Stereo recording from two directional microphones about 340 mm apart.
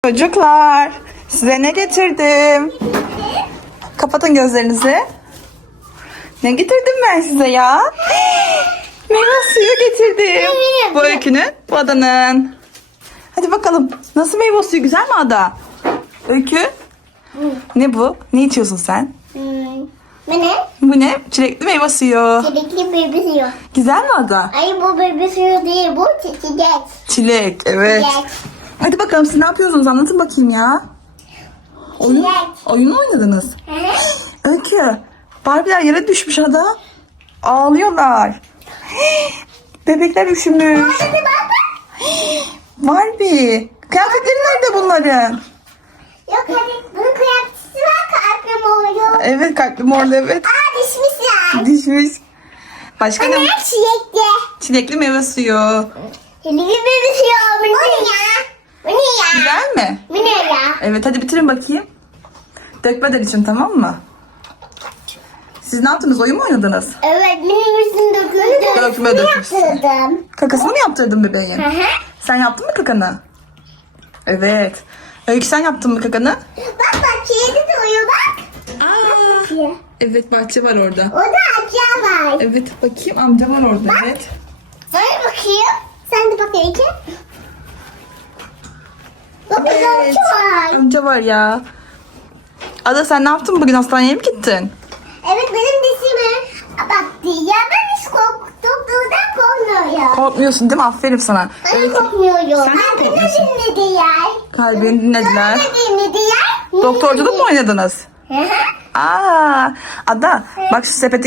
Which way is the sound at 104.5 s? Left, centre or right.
Centre.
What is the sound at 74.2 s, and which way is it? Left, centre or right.
A woman's voice, centre.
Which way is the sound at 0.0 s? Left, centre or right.
Centre.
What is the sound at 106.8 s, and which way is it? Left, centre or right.
Speech, centre.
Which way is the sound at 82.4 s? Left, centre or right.
Left.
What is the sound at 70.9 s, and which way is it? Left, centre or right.
Speech, centre.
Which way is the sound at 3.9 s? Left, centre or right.
Centre.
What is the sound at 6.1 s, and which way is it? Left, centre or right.
A child's voice, centre.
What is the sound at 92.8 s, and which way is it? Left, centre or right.
Speech, centre.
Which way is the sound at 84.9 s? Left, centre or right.
Right.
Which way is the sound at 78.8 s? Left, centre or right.
Left.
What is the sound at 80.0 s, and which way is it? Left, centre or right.
Speech, left.